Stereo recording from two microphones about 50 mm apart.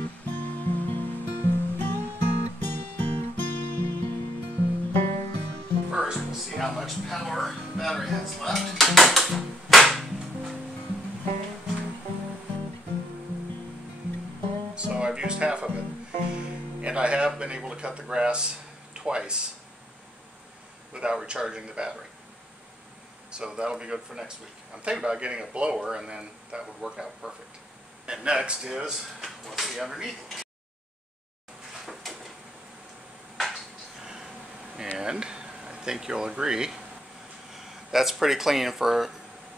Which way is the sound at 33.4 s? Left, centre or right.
Centre.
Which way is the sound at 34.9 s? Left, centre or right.
Centre.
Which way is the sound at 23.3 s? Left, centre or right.
Centre.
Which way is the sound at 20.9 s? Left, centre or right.
Centre.